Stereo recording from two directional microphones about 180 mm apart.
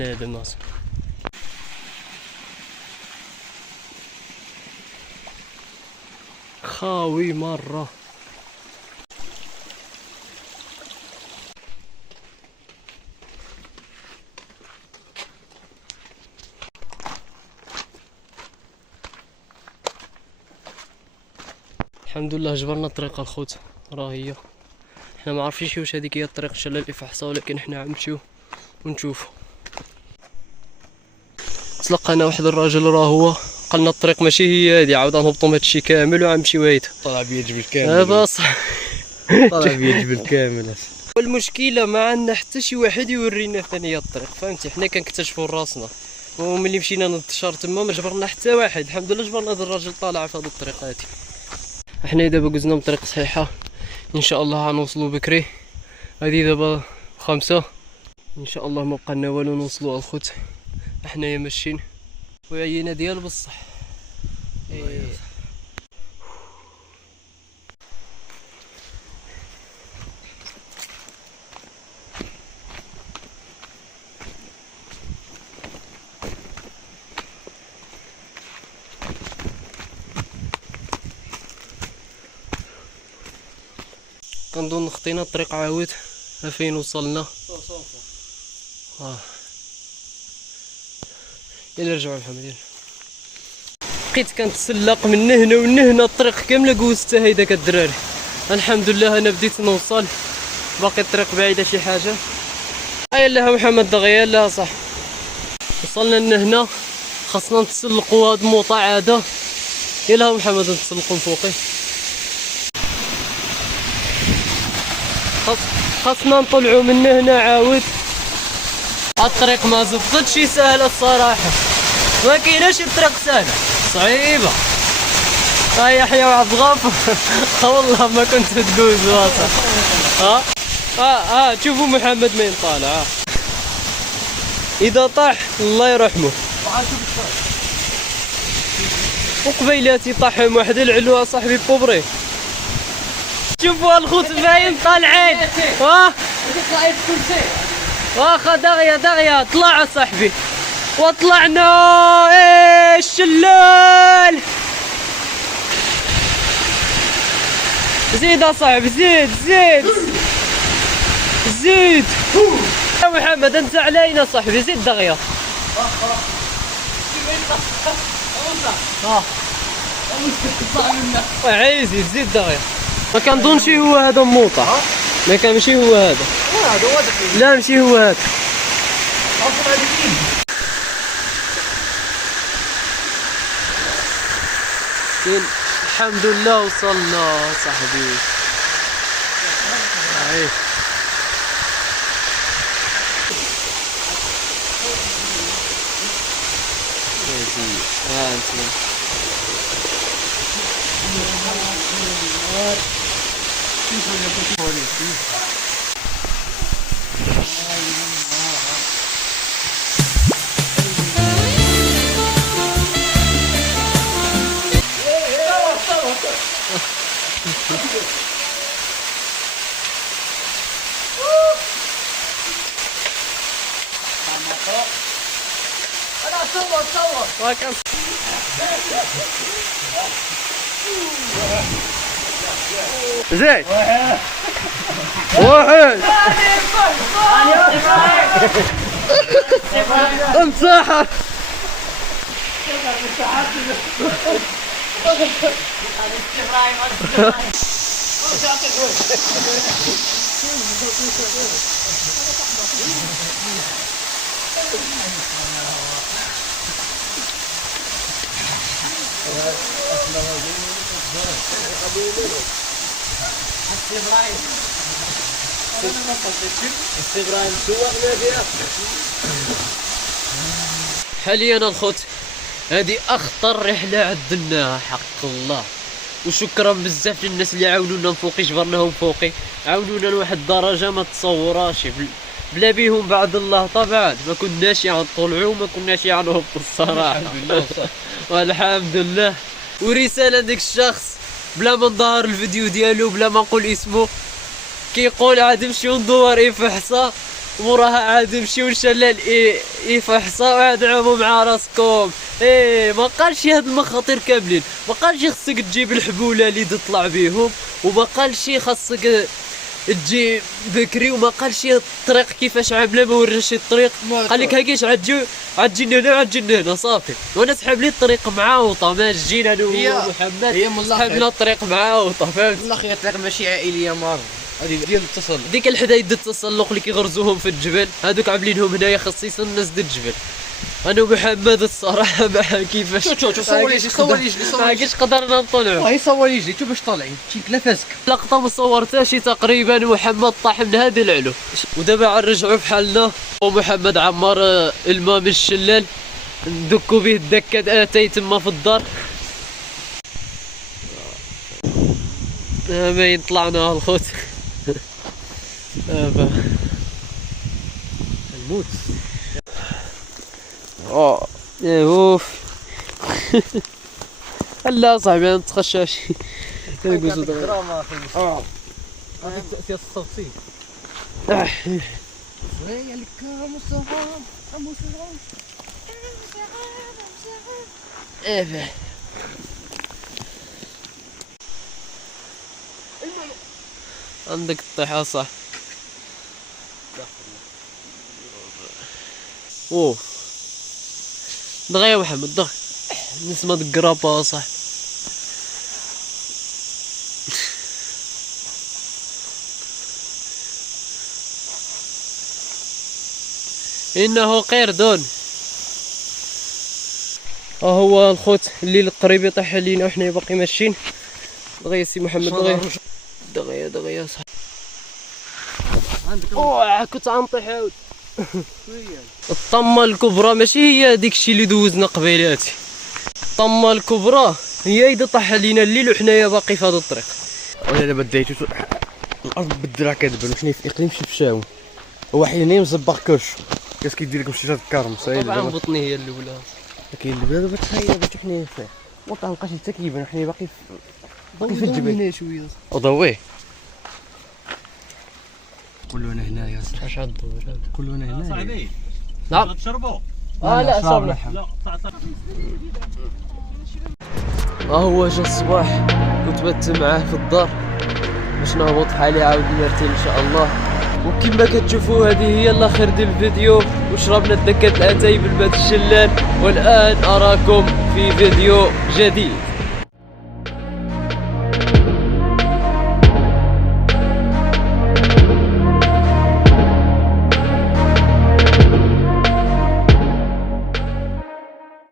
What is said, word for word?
Їде в нас. Хауі марра. الحمد لله جبرنا الطريقة الخوت، راه هي. احنا ما عارفينش واش هذيك هي الطريق شلال الفحصة، ولكن احنا عم نمشيو ونشوفو. تلقانا واحد الراجل راه هو قالنا الطريق ماشي هي هادي، عاود نهبطو من هادشي كامل وعم نمشيو هايدا. طلع بيا الجبل كامل. هذا صح. طلع بيا الجبل كامل. والمشكلة ما عندنا حتى شي واحد يورينا ثاني الطريق، فهمتي؟ حنا كنكتشفوا راسنا، وملي مشينا نتشار تما ما جبرنا حتى واحد. الحمد لله جبرنا هذا الراجل طالع في هذه الطريق هادي. احنا دابا قزنا من طريق صحيحة، ان شاء الله غنوصلوا بكري. هادي دابا خمسة ان شاء الله، ما بقى لنا والو نوصلوا الخوت. حنايا ماشيين وعينا ديال بصح. ايه كنظن خطينا الطريق عاود. فين وصلنا؟ اه يلا رجعوا محمد. بقيت كنتسلق من هنا ومن هنا الطريق كامله قوستها هيداك الدراري. الحمد لله انا بديت نوصل، باقي الطريق بعيده شي حاجه. ايا لا محمد دغيا لا صح. وصلنا لهنا، خاصنا نتسلقوا هاد الموطع هذا. يلا محمد نتسلقوا فوقي. خاصنا نطلعوا من هنا عاود. الطريق ما زبطتش سهله الصراحه، ما كايناش طريق سهله، صعيبه. ها يحيى وعبد الغفور والله ما كنت تقول واصل. ها ها ها شوفوا محمد مين طالع. اذا طاح الله يرحمه. وقبيلاتي طاحهم واحد العلوه صاحبي بوبري. شوفوا الخوت باين طالعين. ها واخا دغيا دغيا طلع صاحبي، وطلعنا. ايه الشلال. زيد اصاحبي زيد زيد زيد. يا محمد انت علينا صاحبي، زيد دغيا. اه عايزي زيد دغيا. ما كنظنش هو هذا الموطع، ما كان ماشي هو هذا. هذا هو دقيق. لا ماشي هو هذا. الحمد لله وصلنا صاحبي. عايش. ها انت انا صور صور وكم زين واحد انسحب. Si Brian. Ano naman pag-tip? Si Brian, سواق نادي حاليا الخوت هذه اخطر رحله عدلناها حق الله، وشكرا بزاف للناس اللي عاونونا فوقي، جبرناهم فوقي، عاونونا لواحد الدرجه ما تصوراش، بلا بيهم بعد الله طبعا ما كناش ينطلعوا ما كناش ينهبطوا الصراحه. والحمد لله. ورساله ديك الشخص بلا ما نظهر الفيديو ديالو بلا ما نقول اسمه، كيقول عاد نمشيو ندور ايه فحصه، وراها عاد نمشيو نشلل ايه ايه فحصه، وعاد عاموا مع راسكم. ايه ما قالش هاد المخاطر كاملين، ما قالش خصك تجيب الحبوله اللي تطلع بيهم، وما قالش خاصك تجي بكري، وما قالش الطريق كيفاش عامله، ما وراش الطريق، قال لك هاكيش عتجي عتجينا هنا عتجينا هنا صافي، وانا سحب لي الطريق معاوطه، ما جينا انا ومحمد هي من سحبنا الطريق معاوطه، فهمت؟ والله خير الطريق ماشي عائليه مار، هذه ديال التسلق، ديك الحدايد التسلق اللي كيغرزوهم في الجبل، هذوك عاملينهم هنايا خصيصا الناس ديال الجبل. انا ومحمد الصراحه ما كيفاش شوف شوف صور لي صور لي ما كاينش قدرنا نطلعوا، هاي صور لي شوف باش طالعين شي لافاسك لقطه ما صورتهاش تقريبا، ومحمد طاح من هذه العلو، ودابا غنرجعوا بحالنا، ومحمد عمر الماء من الشلال ندكوا به الدكه اتاي تما في الدار. ما طلعنا الخوت دابا الموت اه يا اوف لا صاحبي ما نتخشاش كنقول دراما اخي اه هذا التاثير الصوتي شويه لك مصغر مصغر ايه عندك الطيحه صح. اوه دغيا يا محمد دغ نسمع ديك القرابه صح. انه قردون ها هو الخوت الليل قريب يطيح علينا وحنا باقي ماشيين. دغيا سي محمد دغيا دغيا دغيا صح. اوه كنت غنطيح عاود. الطمه الكبرى ماشي هي ديك الشيء اللي دوزنا قبيلاتي، الطمه الكبرى هي اذا طاح علينا الليل وحنايا باقي في هذا الطريق. انا دابا دايتو الارض بالدرع كتبان، وحنا في اقليم شفشاون، هو حيني مزبق كرش كاس كيدير لكم شي شاد الكرم سايل طبعا بطني هي الاولى، كاين اللي دابا تخيل باش حنا فيه ما طلقاش حتى كيبان، حنا باقي باقي في الجبل شويه وضويه. قولوا انا هنايا اش عاد الضوء قولوا انا هنايا صاحبي نعم تشربوا اه لا صافي لا ها هو جا الصباح كنت بات معاه في الدار باش نهبط حالي عاود نرتين ان شاء الله. وكما كتشوفوا هذه هي الاخر ديال الفيديو، وشربنا الدكه الاتاي بالماء الشلال، والان اراكم في فيديو جديد.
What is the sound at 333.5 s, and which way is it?
Speech, 15° right (ahead or behind).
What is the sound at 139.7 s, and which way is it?
Speech, centre (ahead or behind).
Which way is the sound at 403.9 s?
Centre (ahead or behind).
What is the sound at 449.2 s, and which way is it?
Speech, 5° right (ahead or behind).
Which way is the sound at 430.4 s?
20° left (ahead or behind).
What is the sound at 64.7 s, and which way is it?
Speech, 10° right (ahead or behind).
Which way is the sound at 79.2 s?
15° right (ahead or behind).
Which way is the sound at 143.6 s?
5° left (ahead or behind).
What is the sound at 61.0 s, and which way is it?
Speech, 5° left (ahead or behind).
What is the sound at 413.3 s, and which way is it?
Speech, centre (ahead or behind).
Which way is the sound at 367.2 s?
15° right (ahead or behind).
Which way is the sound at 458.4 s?
20° left (ahead or behind).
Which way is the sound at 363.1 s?
5° right (ahead or behind).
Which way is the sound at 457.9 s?
Centre (ahead or behind).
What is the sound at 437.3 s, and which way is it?
Speech, 90° left.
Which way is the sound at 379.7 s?
45° right (ahead or behind).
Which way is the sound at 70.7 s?
20° right (ahead or behind).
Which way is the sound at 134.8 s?
5° right (ahead or behind).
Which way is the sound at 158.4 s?
10° left (ahead or behind).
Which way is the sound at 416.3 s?
10° left (ahead or behind).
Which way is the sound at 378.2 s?
Centre (ahead or behind).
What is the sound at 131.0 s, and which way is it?
Speech, centre (ahead or behind).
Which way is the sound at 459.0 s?
20° left (ahead or behind).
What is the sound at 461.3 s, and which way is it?
Speech, centre (ahead or behind).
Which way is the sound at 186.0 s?
15° right (ahead or behind).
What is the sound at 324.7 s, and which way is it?
Speech, 60° left (ahead or behind).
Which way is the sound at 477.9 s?
Centre (ahead or behind).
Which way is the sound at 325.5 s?
5° right (ahead or behind).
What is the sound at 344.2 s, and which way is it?
Speech, centre (ahead or behind).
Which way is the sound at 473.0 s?
Centre (ahead or behind).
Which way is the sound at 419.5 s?
10° left (ahead or behind).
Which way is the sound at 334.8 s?
Centre (ahead or behind).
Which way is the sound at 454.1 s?
Centre (ahead or behind).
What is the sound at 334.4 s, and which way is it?
Speech, 10° right (ahead or behind).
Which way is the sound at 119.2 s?
Centre (ahead or behind).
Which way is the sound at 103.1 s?
Centre (ahead or behind).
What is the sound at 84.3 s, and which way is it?
Speech, centre (ahead or behind).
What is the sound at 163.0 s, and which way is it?
Speech, 5° left (ahead or behind).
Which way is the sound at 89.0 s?
5° right (ahead or behind).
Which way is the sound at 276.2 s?
10° left (ahead or behind).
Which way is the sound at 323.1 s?
Centre (ahead or behind).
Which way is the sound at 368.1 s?
35° right (ahead or behind).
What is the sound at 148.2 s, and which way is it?
Speech, 5° right (ahead or behind).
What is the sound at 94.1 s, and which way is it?
Speech, centre (ahead or behind).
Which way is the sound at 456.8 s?
20° left (ahead or behind).